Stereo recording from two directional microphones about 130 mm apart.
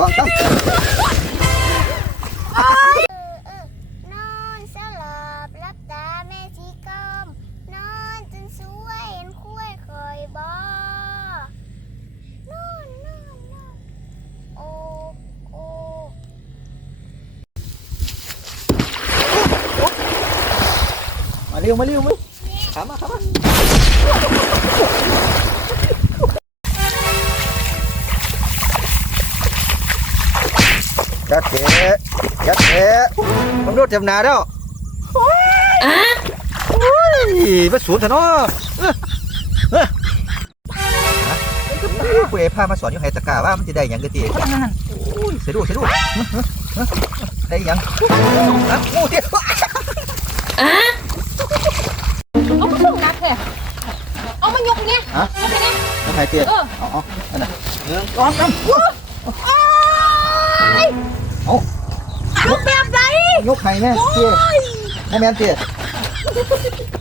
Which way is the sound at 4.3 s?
20° right (ahead or behind).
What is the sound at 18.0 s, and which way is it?
Boat, centre (ahead or behind).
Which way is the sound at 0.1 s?
Centre (ahead or behind).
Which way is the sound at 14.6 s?
10° left (ahead or behind).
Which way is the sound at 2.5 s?
20° right (ahead or behind).